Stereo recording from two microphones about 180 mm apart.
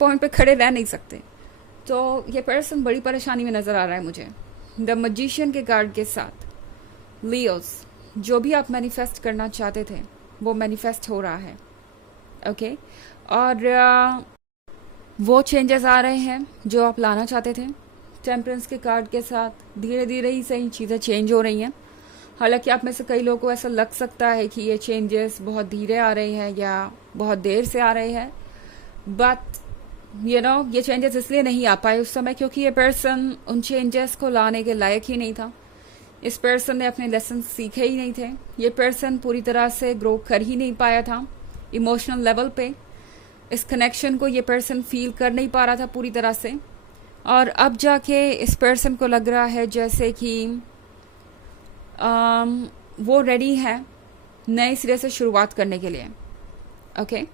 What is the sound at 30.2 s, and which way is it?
A woman's voice, 60° right (ahead or behind).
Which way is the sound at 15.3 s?
55° right (ahead or behind).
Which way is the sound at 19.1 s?
55° right (ahead or behind).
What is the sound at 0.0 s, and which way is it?
A woman's voice, 55° right (ahead or behind).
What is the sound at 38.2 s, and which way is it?
Speech, 60° right (ahead or behind).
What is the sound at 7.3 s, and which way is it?
A woman's voice, 55° right (ahead or behind).